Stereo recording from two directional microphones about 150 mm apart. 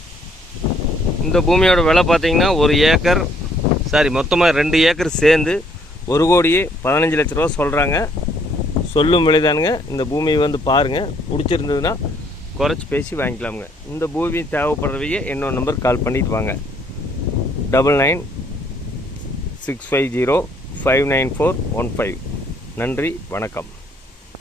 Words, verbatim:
இந்த பூமியோட விலை பார்த்தீங்கன்னா ஒரு ஏக்கர் சாரி மொத்தமாக ரெண்டு ஏக்கர் சேர்ந்து ஒரு கோடியே பதினஞ்சு லட்ச ரூபா சொல்கிறாங்க. சொல்லும் விலைதானுங்க. இந்த பூமியை வந்து பாருங்கள், பிடிச்சிருந்ததுன்னா குறைச்சி பேசி வாங்கிக்கலாமுங்க. இந்த பூமி தேவைப்படுறவையே என்னோட நம்பர் கால் பண்ணிட்டு வாங்க. Double nine six five zero five nine four one five. நன்றி, வணக்கம்.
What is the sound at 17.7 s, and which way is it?
Speech, 20° left (ahead or behind).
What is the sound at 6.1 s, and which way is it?
Speech, 20° left (ahead or behind).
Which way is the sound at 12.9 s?
10° left (ahead or behind).